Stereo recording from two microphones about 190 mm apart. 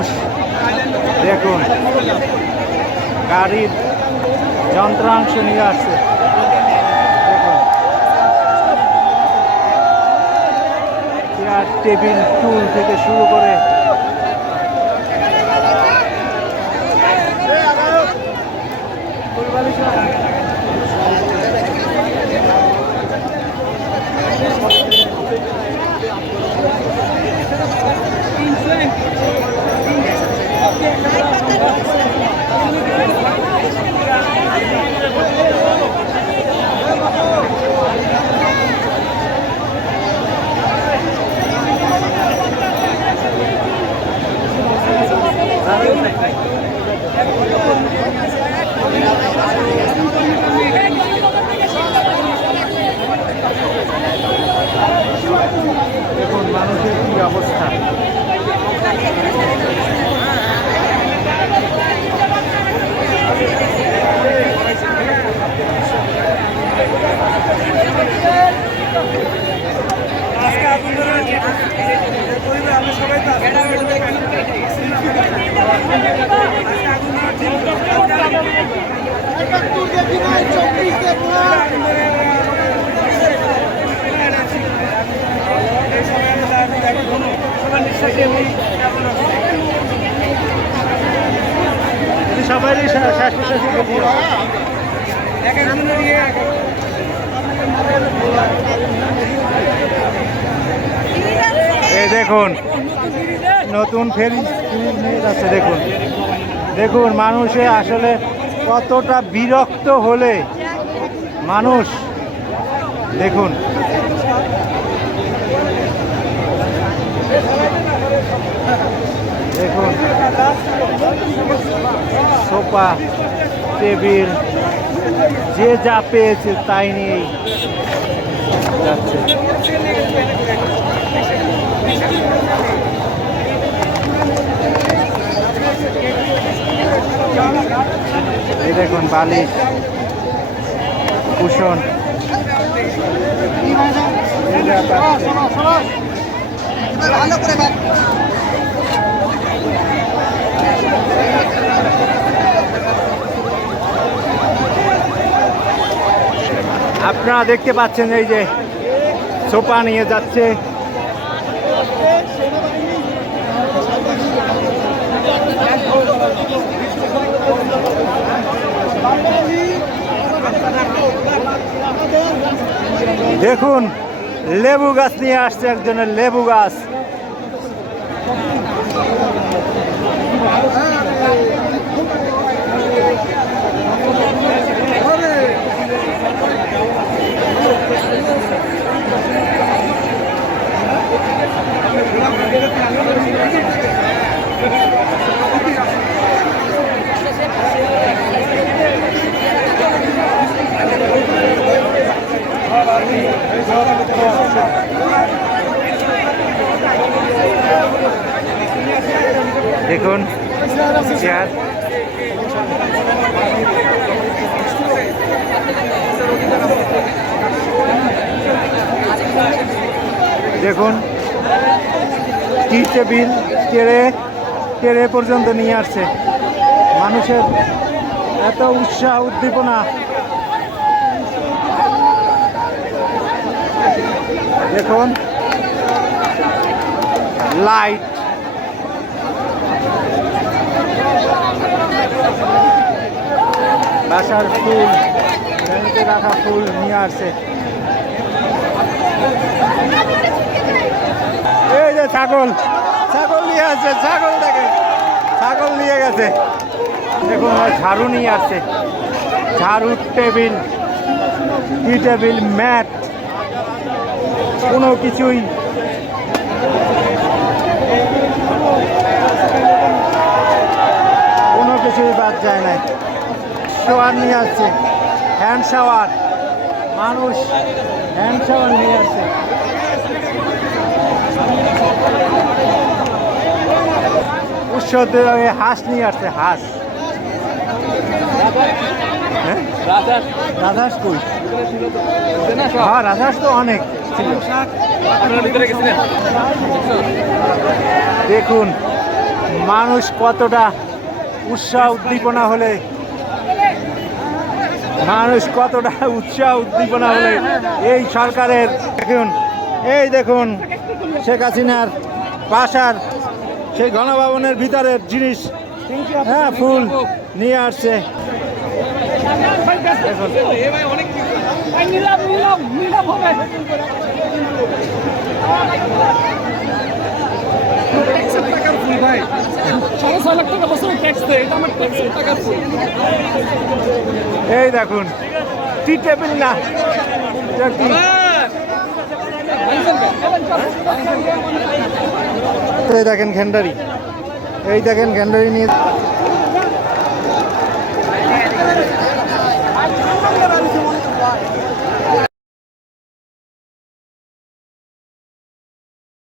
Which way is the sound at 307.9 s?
10° right (ahead or behind).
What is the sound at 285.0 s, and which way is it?
Speech, 5° right (ahead or behind).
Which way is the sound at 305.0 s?
5° right (ahead or behind).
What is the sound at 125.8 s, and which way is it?
Speech, 5° right (ahead or behind).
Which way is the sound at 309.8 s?
5° left (ahead or behind).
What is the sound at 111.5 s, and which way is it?
Speech, 5° right (ahead or behind).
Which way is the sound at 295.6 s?
10° left (ahead or behind).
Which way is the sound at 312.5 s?
15° right (ahead or behind).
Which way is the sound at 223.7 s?
10° right (ahead or behind).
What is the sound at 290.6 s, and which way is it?
Speech, 25° right (ahead or behind).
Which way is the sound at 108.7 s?
15° right (ahead or behind).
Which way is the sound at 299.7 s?
5° right (ahead or behind).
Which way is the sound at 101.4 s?
30° left (ahead or behind).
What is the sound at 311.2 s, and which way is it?
Speech, 25° right (ahead or behind).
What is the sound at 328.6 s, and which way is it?
Chatter, 60° right (ahead or behind).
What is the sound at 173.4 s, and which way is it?
A man's voice, 15° right (ahead or behind).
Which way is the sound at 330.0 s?
35° right (ahead or behind).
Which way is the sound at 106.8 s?
5° right (ahead or behind).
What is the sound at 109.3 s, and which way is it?
Speech, centre (ahead or behind).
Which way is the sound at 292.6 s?
10° right (ahead or behind).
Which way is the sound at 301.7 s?
Centre (ahead or behind).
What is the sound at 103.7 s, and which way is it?
Speech, 5° right (ahead or behind).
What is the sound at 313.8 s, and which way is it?
Speech, 40° right (ahead or behind).